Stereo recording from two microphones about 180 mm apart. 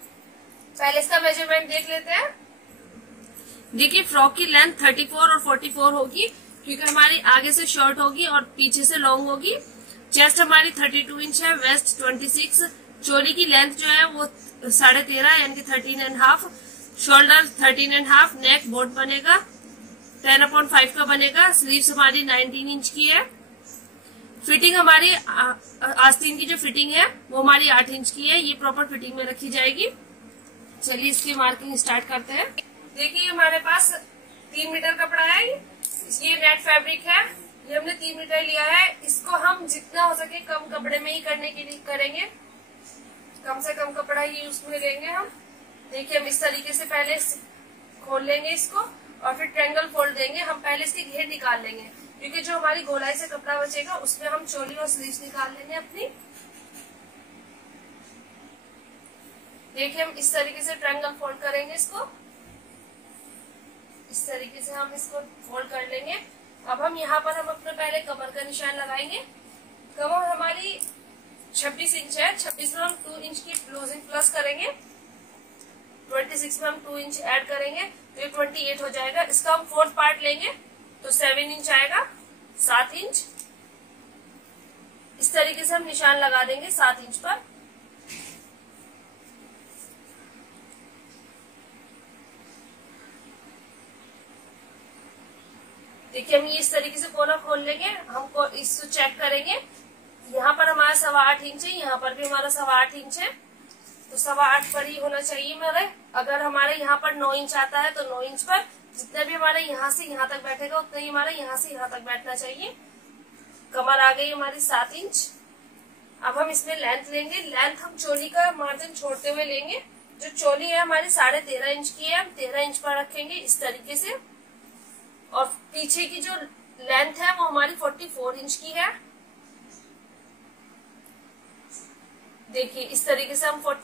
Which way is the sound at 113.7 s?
10° left (ahead or behind).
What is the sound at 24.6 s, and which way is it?
A woman's voice, 25° left (ahead or behind).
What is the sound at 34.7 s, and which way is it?
A man's voice, 10° right (ahead or behind).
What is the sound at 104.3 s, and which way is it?
A woman's voice, centre (ahead or behind).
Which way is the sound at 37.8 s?
5° right (ahead or behind).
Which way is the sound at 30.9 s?
30° left (ahead or behind).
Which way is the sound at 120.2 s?
5° left (ahead or behind).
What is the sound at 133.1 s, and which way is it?
A woman's voice, centre (ahead or behind).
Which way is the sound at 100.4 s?
10° left (ahead or behind).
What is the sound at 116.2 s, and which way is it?
A woman's voice, centre (ahead or behind).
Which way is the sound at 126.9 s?
Centre (ahead or behind).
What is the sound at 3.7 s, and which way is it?
A woman's voice, 30° left (ahead or behind).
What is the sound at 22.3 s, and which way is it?
A woman's voice, 30° left (ahead or behind).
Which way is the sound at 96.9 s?
15° left (ahead or behind).